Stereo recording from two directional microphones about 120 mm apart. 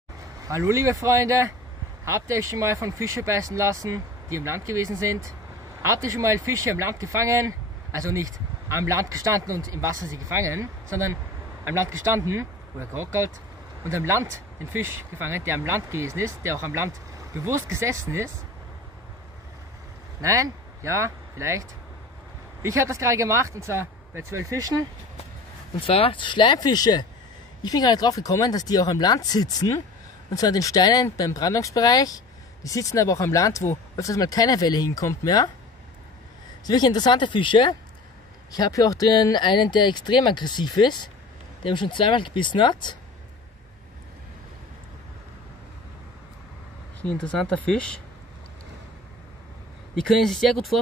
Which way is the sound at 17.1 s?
20° right (ahead or behind).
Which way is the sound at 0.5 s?
25° right (ahead or behind).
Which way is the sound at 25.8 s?
50° left (ahead or behind).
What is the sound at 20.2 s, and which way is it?
Speech, 25° right (ahead or behind).